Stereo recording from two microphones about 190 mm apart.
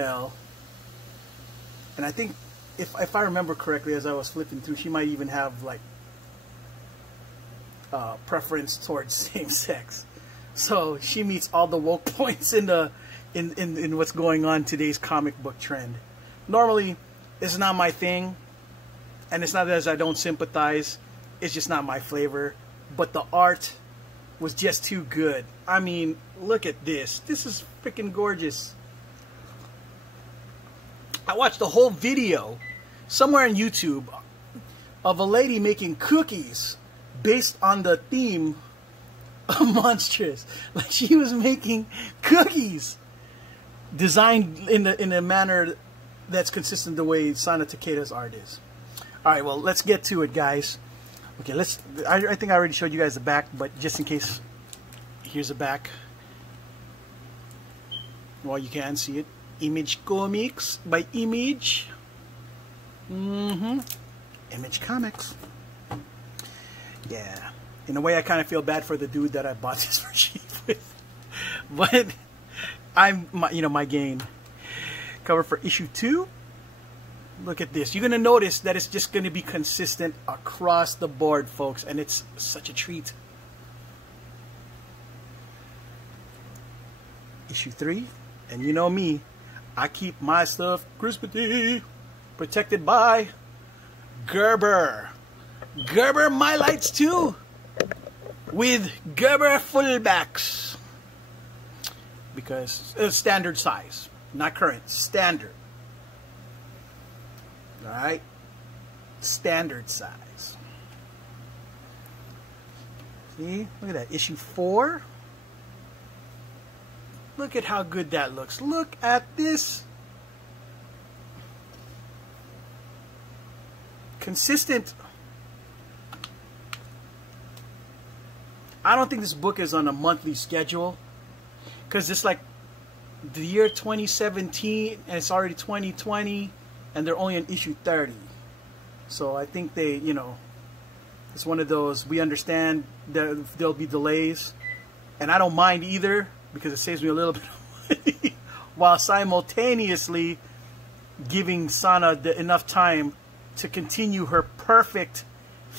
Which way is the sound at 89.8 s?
15° right (ahead or behind).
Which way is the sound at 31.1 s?
5° right (ahead or behind).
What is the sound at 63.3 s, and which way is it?
Speech, 5° right (ahead or behind).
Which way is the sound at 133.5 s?
5° right (ahead or behind).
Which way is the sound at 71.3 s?
5° right (ahead or behind).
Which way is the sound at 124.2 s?
15° right (ahead or behind).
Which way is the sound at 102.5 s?
10° right (ahead or behind).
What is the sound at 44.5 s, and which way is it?
Speech, 30° right (ahead or behind).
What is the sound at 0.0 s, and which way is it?
Speech, 20° right (ahead or behind).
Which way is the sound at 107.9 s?
20° right (ahead or behind).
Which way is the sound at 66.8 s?
15° right (ahead or behind).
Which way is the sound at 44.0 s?
35° right (ahead or behind).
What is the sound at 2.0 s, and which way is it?
Speech, 20° right (ahead or behind).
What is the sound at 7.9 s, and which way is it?
Speech, 20° right (ahead or behind).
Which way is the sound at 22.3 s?
15° right (ahead or behind).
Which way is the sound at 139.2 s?
20° right (ahead or behind).